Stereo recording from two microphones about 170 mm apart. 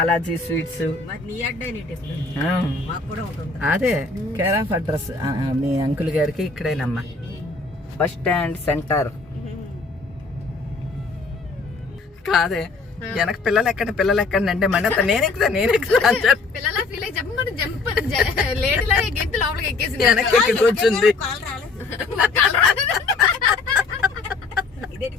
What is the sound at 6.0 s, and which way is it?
Speech, 5° right (ahead or behind).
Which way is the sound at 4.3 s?
15° right (ahead or behind).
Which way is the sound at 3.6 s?
5° right (ahead or behind).